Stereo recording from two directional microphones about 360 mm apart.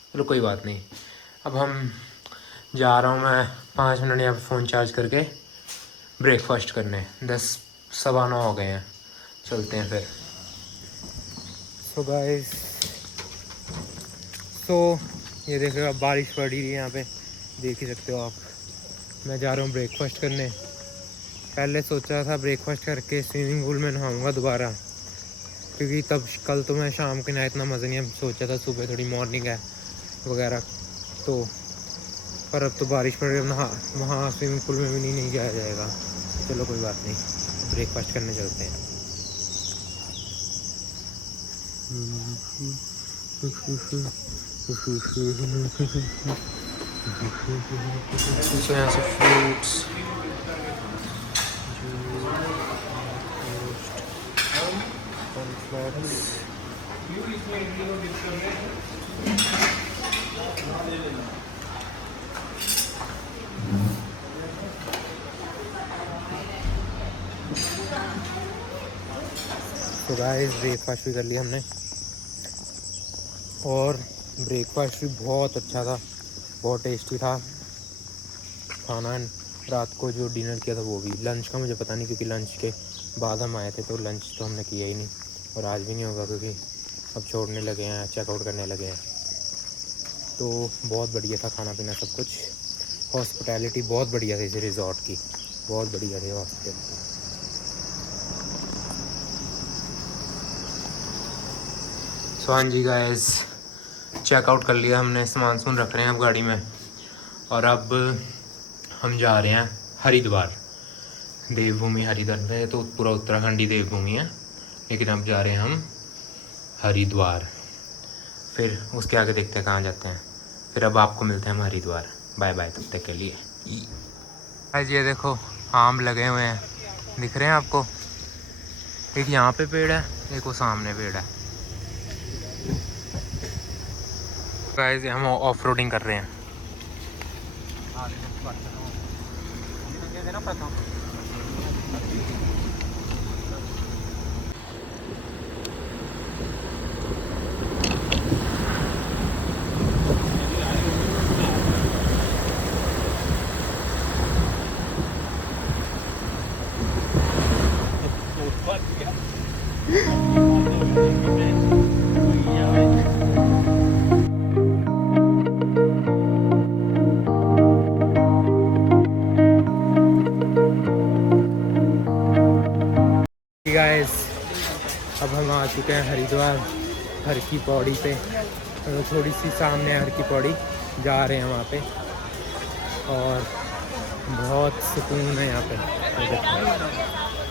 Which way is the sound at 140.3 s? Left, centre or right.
Centre.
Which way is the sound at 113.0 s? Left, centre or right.
Left.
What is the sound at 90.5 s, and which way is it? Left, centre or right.
Cricket, centre.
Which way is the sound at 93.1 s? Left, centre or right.
Centre.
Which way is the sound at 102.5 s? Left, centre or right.
Centre.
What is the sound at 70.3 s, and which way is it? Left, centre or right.
Cricket, centre.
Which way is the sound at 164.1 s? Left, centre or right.
Centre.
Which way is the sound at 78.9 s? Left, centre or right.
Centre.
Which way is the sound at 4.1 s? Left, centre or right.
Centre.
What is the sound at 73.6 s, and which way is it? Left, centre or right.
Cricket, centre.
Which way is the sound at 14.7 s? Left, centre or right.
Centre.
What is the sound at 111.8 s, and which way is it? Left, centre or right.
Speech, left.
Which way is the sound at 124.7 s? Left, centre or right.
Centre.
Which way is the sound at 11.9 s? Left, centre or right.
Centre.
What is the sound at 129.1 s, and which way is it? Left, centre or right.
Speech, centre.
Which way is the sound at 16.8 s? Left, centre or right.
Centre.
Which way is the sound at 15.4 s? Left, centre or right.
Centre.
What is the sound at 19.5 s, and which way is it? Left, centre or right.
Cricket, left.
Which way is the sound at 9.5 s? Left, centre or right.
Centre.